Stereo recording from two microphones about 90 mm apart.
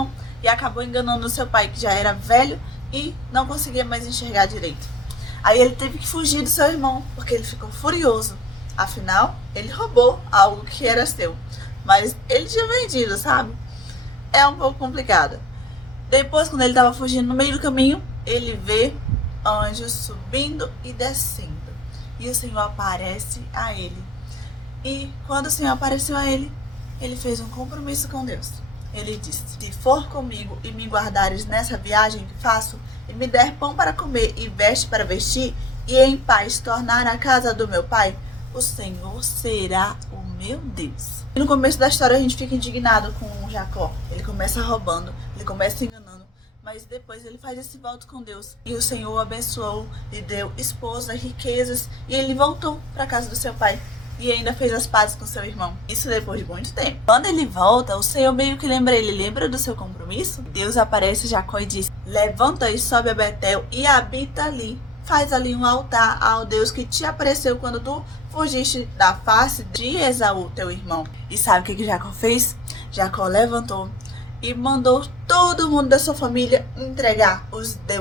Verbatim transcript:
e acabou enganando o seu pai, que já era velho e não conseguia mais enxergar direito. Aí ele teve que fugir do seu irmão, porque ele ficou furioso. Afinal, ele roubou algo que era seu, mas ele tinha vendido, sabe? É um pouco complicado. Depois, quando ele estava fugindo no meio do caminho, ele vê anjos subindo e descendo. E o Senhor aparece a ele. E quando o Senhor apareceu a ele, ele fez um compromisso com Deus. Ele disse: se for comigo e me guardares nessa viagem que faço, e me der pão para comer e veste para vestir, e em paz tornar a casa do meu pai, o Senhor será o meu Deus. E no começo da história a gente fica indignado com Jacó. Ele começa roubando, ele começa enganando, mas depois ele faz esse voto com Deus. E o Senhor o abençoou, lhe deu esposa, riquezas, e ele voltou para a casa do seu pai. E ainda fez as pazes com seu irmão. Isso depois de muito tempo. Quando ele volta, o Senhor meio que lembra ele. Lembra do seu compromisso? Deus aparece a Jacó e diz: levanta e sobe a Betel e habita ali. Faz ali um altar ao Deus que te apareceu quando tu fugiste da face de Esaú, teu irmão. E sabe o que, que Jacó fez? Jacó levantou e mandou todo mundo da sua família entregar os deuses.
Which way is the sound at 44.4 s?
45° left (ahead or behind).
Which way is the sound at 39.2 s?
50° left (ahead or behind).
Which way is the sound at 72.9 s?
45° left (ahead or behind).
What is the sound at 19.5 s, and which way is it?
A woman's voice, 45° left (ahead or behind).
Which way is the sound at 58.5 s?
50° left (ahead or behind).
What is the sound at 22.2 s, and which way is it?
A woman's voice, 45° left (ahead or behind).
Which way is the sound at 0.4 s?
50° left (ahead or behind).